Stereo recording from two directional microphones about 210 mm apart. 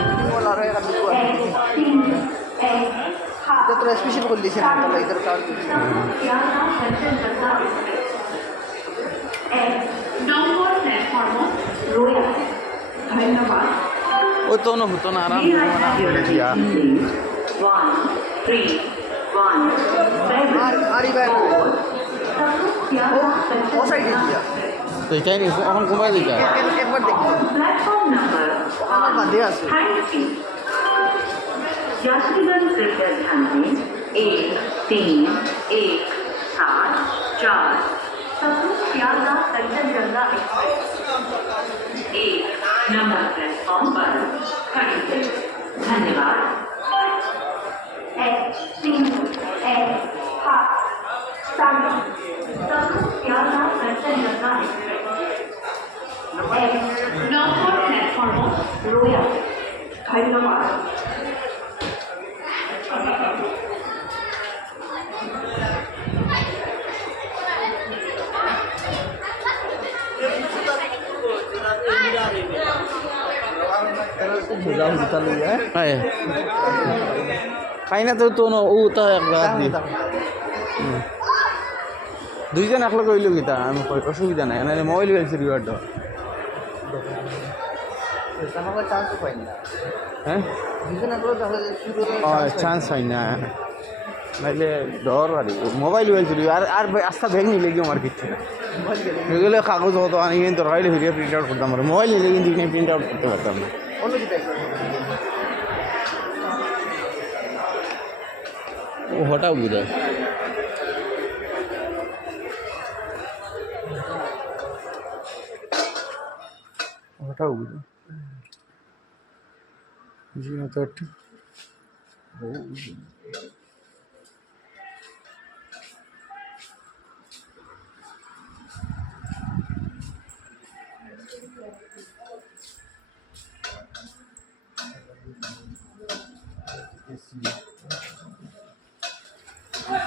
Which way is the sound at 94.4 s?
15° right (ahead or behind).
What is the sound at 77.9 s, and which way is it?
Speech, 10° right (ahead or behind).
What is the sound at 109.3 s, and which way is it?
Speech, 35° right (ahead or behind).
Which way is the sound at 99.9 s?
25° right (ahead or behind).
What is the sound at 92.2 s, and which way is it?
A man's voice, 10° right (ahead or behind).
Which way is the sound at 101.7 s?
20° right (ahead or behind).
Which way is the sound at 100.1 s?
5° right (ahead or behind).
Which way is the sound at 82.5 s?
10° right (ahead or behind).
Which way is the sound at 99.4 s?
5° right (ahead or behind).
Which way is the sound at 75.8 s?
15° right (ahead or behind).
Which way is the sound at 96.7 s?
10° left (ahead or behind).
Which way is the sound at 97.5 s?
15° right (ahead or behind).